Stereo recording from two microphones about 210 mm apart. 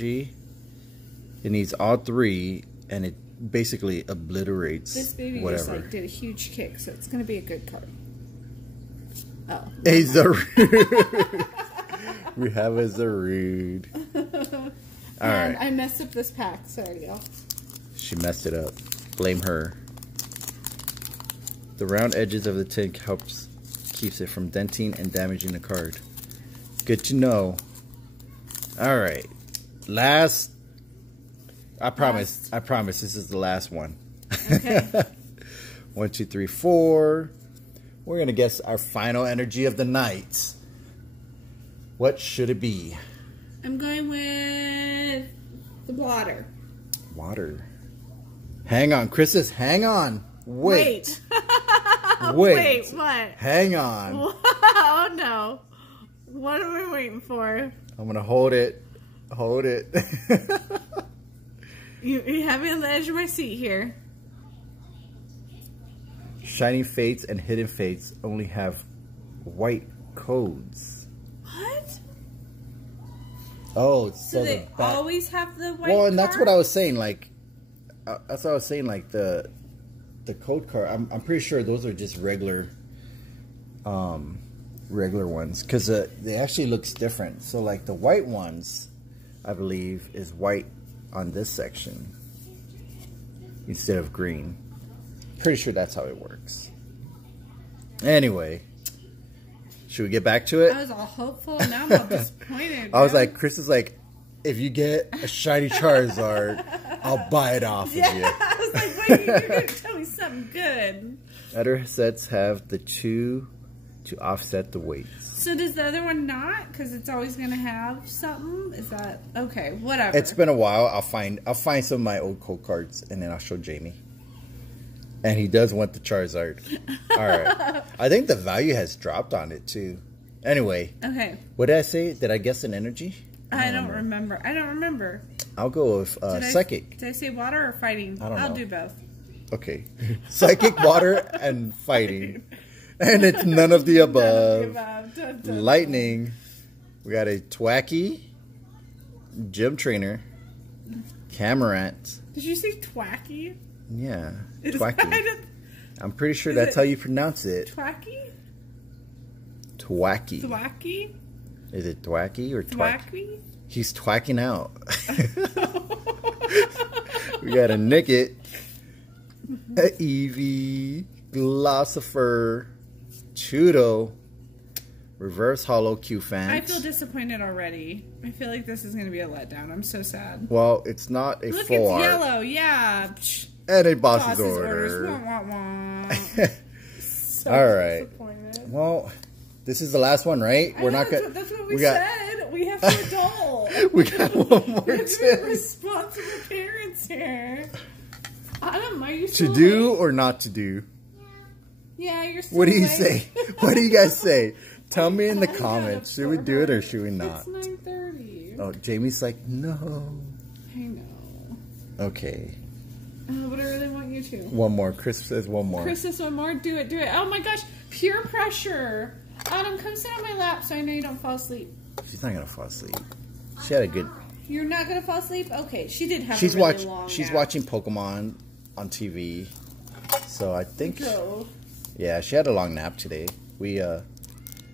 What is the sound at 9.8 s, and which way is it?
Speech, centre (ahead or behind).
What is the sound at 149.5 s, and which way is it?
Speech, 5° right (ahead or behind).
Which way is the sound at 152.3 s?
40° left (ahead or behind).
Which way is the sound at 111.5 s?
10° right (ahead or behind).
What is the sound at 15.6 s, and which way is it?
Speech, 40° left (ahead or behind).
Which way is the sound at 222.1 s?
10° right (ahead or behind).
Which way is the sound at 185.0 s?
40° left (ahead or behind).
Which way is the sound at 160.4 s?
40° left (ahead or behind).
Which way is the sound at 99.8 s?
5° right (ahead or behind).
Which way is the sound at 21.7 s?
5° right (ahead or behind).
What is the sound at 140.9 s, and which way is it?
Speech, centre (ahead or behind).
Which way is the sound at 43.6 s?
40° left (ahead or behind).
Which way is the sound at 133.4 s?
40° left (ahead or behind).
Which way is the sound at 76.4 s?
20° right (ahead or behind).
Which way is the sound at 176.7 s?
35° left (ahead or behind).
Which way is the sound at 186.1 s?
5° right (ahead or behind).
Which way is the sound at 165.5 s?
35° left (ahead or behind).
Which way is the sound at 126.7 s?
35° left (ahead or behind).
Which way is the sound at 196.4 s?
40° left (ahead or behind).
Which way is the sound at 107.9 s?
40° left (ahead or behind).